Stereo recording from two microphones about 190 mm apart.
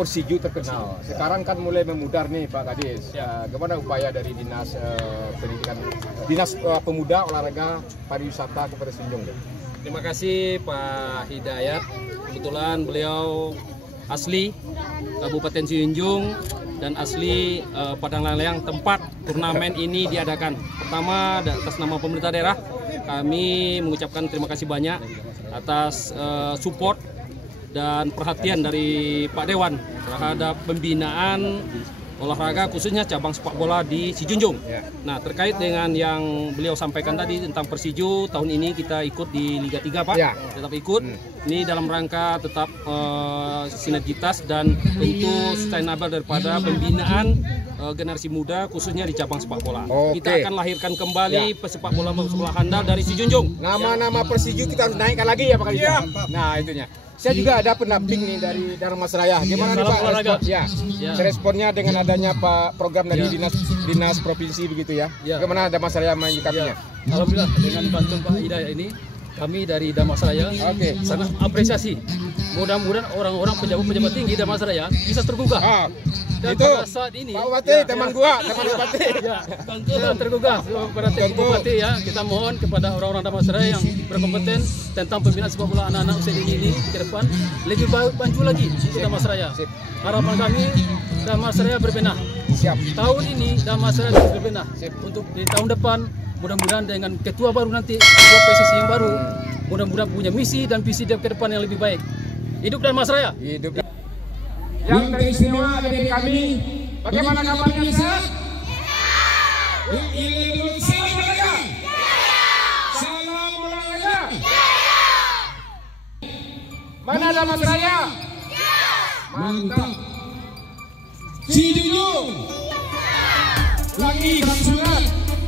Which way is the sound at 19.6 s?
Centre (ahead or behind).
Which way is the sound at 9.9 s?
Centre (ahead or behind).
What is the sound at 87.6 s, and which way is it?
Speech, 10° left (ahead or behind).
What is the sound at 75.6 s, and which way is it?
Speech, 35° right (ahead or behind).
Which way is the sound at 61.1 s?
40° right (ahead or behind).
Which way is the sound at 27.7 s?
Centre (ahead or behind).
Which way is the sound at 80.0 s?
10° left (ahead or behind).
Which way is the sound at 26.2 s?
Centre (ahead or behind).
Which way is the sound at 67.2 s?
15° left (ahead or behind).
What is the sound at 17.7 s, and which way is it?
Speech, centre (ahead or behind).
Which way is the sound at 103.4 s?
15° right (ahead or behind).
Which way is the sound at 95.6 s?
10° left (ahead or behind).